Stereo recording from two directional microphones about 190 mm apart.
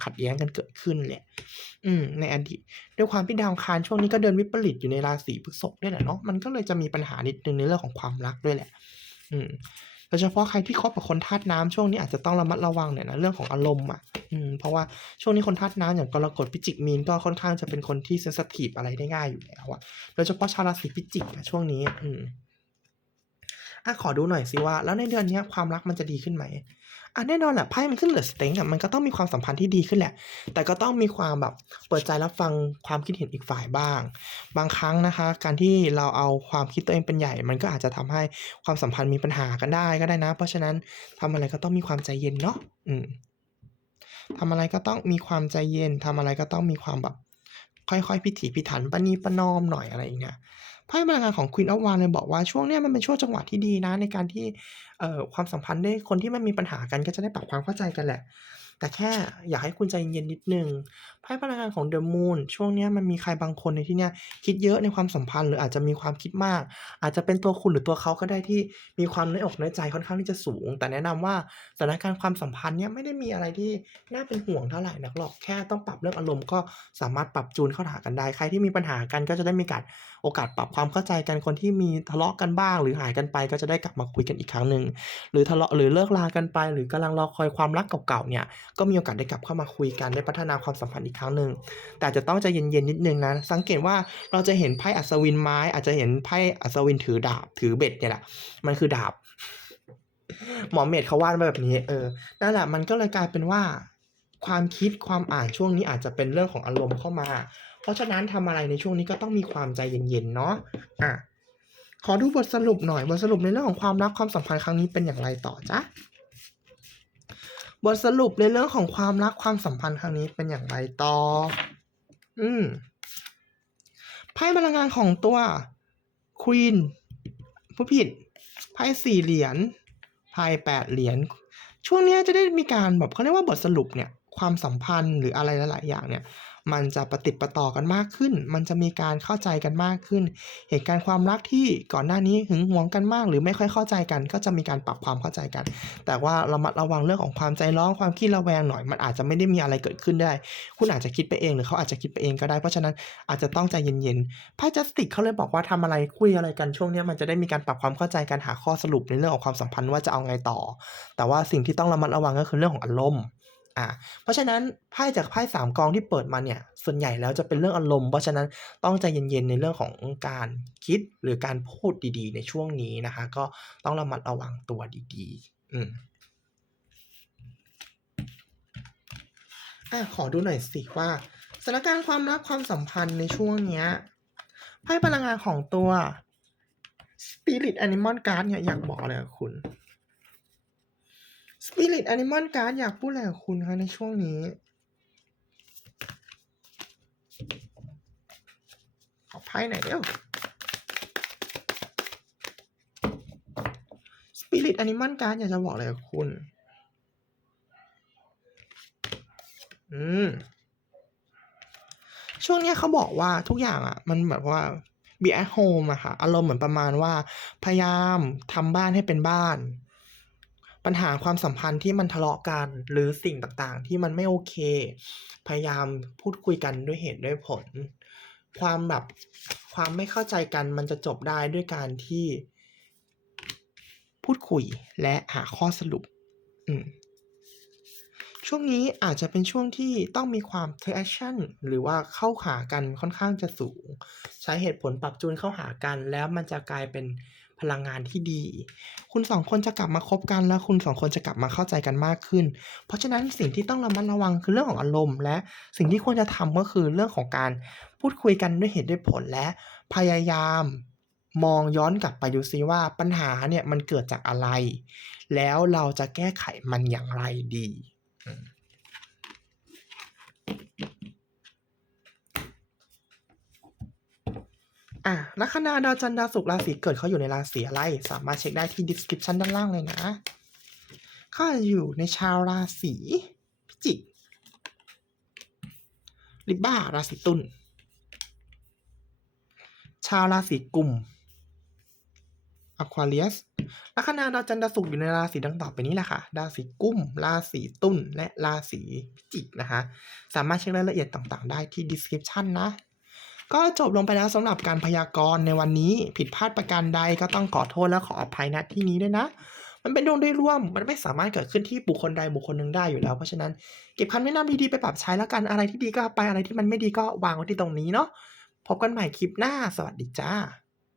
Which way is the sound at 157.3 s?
Centre (ahead or behind).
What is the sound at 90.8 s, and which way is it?
Speech, 10° left (ahead or behind).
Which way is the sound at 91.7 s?
10° left (ahead or behind).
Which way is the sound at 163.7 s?
15° left (ahead or behind).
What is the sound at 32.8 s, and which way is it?
Speech, centre (ahead or behind).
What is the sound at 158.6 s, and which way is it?
Speech, 25° left (ahead or behind).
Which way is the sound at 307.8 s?
5° right (ahead or behind).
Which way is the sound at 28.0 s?
30° left (ahead or behind).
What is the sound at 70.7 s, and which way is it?
Speech, 5° right (ahead or behind).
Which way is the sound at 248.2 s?
30° left (ahead or behind).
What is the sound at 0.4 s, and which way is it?
Speech, 30° left (ahead or behind).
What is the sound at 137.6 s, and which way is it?
Speech, 35° left (ahead or behind).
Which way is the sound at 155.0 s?
5° right (ahead or behind).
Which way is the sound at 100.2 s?
25° left (ahead or behind).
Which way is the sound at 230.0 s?
25° left (ahead or behind).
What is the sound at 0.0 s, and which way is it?
Speech, 5° left (ahead or behind).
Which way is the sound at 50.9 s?
30° left (ahead or behind).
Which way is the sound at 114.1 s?
20° left (ahead or behind).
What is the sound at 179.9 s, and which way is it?
Speech, 25° left (ahead or behind).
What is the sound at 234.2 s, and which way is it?
Speech, 35° left (ahead or behind).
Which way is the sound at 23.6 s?
15° left (ahead or behind).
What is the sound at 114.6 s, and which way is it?
Speech, 25° left (ahead or behind).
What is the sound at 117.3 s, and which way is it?
Speech, 20° left (ahead or behind).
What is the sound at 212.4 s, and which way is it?
Speech, 25° left (ahead or behind).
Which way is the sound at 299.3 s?
10° left (ahead or behind).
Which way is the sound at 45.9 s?
30° left (ahead or behind).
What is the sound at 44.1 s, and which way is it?
Speech, 35° left (ahead or behind).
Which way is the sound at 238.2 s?
35° left (ahead or behind).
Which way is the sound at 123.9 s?
25° left (ahead or behind).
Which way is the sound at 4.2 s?
25° left (ahead or behind).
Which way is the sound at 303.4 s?
35° left (ahead or behind).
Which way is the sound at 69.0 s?
15° left (ahead or behind).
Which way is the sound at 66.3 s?
5° left (ahead or behind).